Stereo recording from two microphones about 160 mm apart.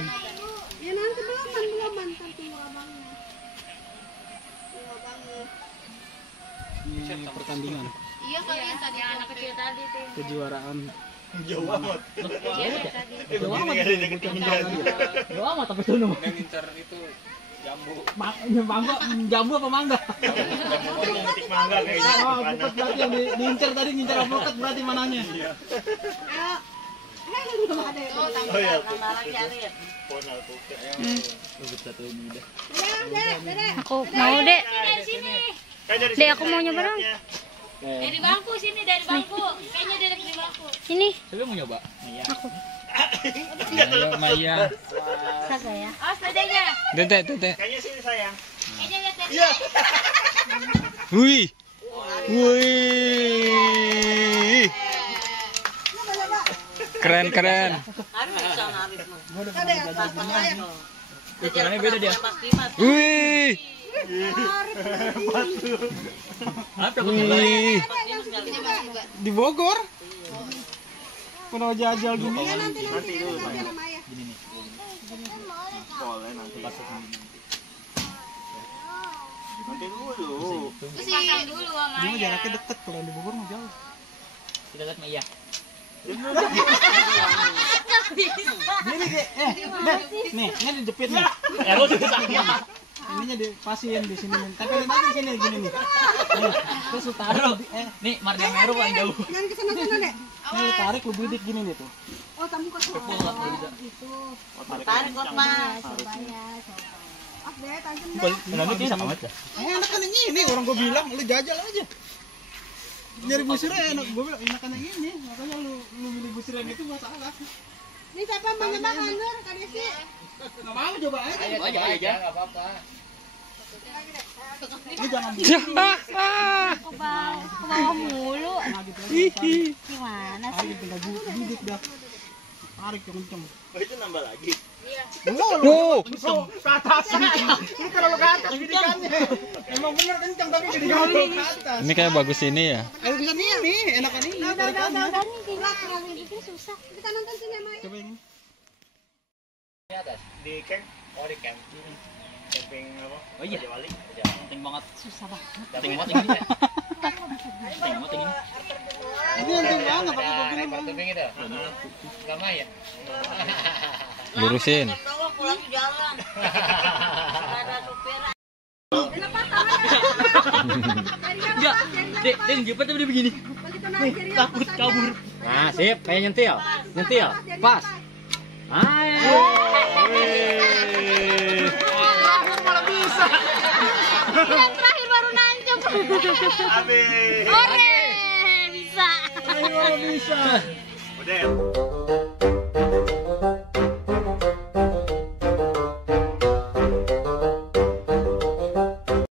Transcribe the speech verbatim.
Ya nanti belum belum mantar tuh abangnya. Abangnya. Ini pertandingan. Iya kali yang tadi anak kecil tadi tuh. Kejuaraan. Jauh amat. Jauh amat. Jauh amat tapi tuh nunggu. Ngincar itu jambu. Mangga, jambu apa mangga? Jambu mau metik mangga kayaknya. Oh, buket berarti yang diincar tadi ngincar alpukat berarti mananya. Iya. Oh iya. Pohon alpukat. Satu ini dah. Aku mau dek. Dek aku mau nyoba dong. Dari bangku sini, dari bangku. Kayaknya dari di bangku. Sini. Siapa mau nyoba? Maya. Aku. Ayo Maya. Saga ya. Oh, sepedanya. Tete, tete. Kayaknya sini sayang. Kayaknya lihat dari. Iya. Wih. Wih. Keren, keren. Ukurannya beda dia. Wih. Wih. Di Bogor. Pernah jajal gini. Nanti dulu. Gini nih. Boleh nanti. Nanti dulu. Pasang dulu sama Maya. Ini jaraknya deket, kalau di Bogor mau jauh. Kita lihat Maya. Ini deh, eh, nih, ini dijepit nih. Ya lu juga sama. Ininya dipasin di sini. Tapi nanti di sini gini nih. Nih, terus lu taruh. Eh, nih Marga Meru paling jauh. Jangan ke sana-sana, Dek. Nih lu tarik lu bidik gini nih tuh. Oh, tamu ke sana. Itu. Tarik kok, Mas. Coba ya, coba. Ah, deh, tajam deh. Nanti bisa amat ya. Eh, enak kan ini, orang gua bilang lu jajal aja. Nyari busirnya enak, gue bilang enakan yang ini, makanya lu lu milih busirnya itu buat salah. Ini siapa mau nyoba Nur? Kali sih. Enggak mau coba aja. Ayo aja aja, enggak apa-apa. Ini jangan gitu. Kebal, kebal mulu. Gimana sih? Ayo tinggal bidik dah. Tarik kenceng. Oh, itu nambah lagi. Iya. Oh, kenceng. Ke atas. Ini kalau ke atas bidikannya. Emang bener kenceng tapi bidikan ke atas. Ini kayak bagus ini ya. Ayo bisa ini, enakan ini. Udah, udah, udah, udah nih. Kalau bikin susah. Kita nonton sini, Mai. Coba ini. Di atas. Di camp. Oh, di camp. Camping apa? Oh iya. Wali. Penting banget. Susah banget. Penting banget ini. Penting banget ini. Ini yang penting banget pakai mobil mau. Camping itu. Enggak main ya? Lurusin. Pulang jalan. Ada supir. Enggak, dek, dek jepit tapi begini. Nih, takut kabur. Nah, sip, kayak nyentil. Nyentil, pas. Ayo. Malah bisa. Yang terakhir baru nancep. Habis. Ore, bisa. Ayo, bisa. Udah.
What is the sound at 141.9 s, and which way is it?
Speech, 30° left (ahead or behind).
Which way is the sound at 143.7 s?
65° left (ahead or behind).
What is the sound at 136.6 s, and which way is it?
Speech, 40° left (ahead or behind).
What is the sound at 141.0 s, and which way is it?
Speech, 15° left (ahead or behind).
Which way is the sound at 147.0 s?
25° left (ahead or behind).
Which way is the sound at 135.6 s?
5° left (ahead or behind).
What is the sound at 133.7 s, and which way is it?
Speech, 55° left (ahead or behind).